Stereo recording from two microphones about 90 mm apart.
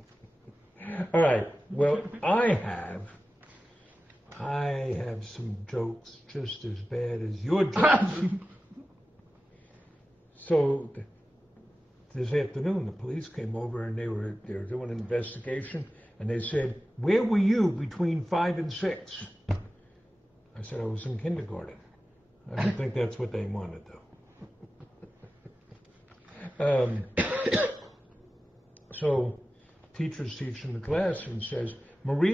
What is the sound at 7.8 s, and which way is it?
A man's voice, 15° right (ahead or behind).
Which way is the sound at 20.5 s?
15° left (ahead or behind).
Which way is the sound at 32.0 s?
Centre (ahead or behind).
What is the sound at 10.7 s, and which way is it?
Speech, 15° left (ahead or behind).